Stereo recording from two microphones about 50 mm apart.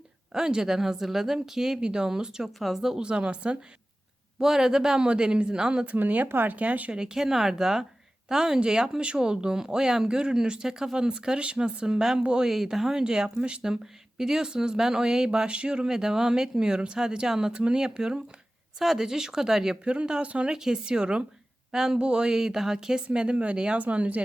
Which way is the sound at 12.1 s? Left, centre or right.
Centre.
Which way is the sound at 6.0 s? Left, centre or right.
Right.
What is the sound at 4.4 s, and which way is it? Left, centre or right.
Speech, centre.